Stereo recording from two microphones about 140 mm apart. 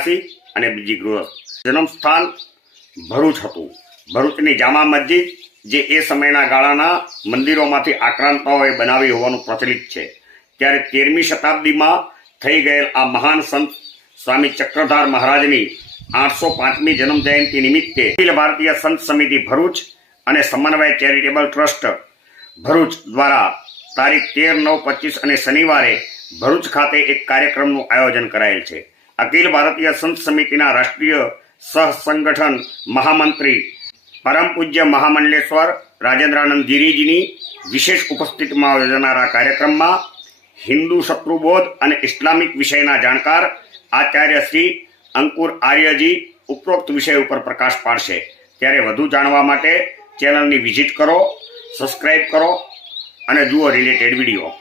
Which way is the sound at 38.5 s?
15° left (ahead or behind).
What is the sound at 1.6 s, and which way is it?
A man's voice, 5° left (ahead or behind).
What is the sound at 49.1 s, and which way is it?
Speech, 15° left (ahead or behind).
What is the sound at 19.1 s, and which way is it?
A man's voice, 10° left (ahead or behind).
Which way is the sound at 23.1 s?
15° left (ahead or behind).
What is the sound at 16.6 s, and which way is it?
A man's voice, 10° left (ahead or behind).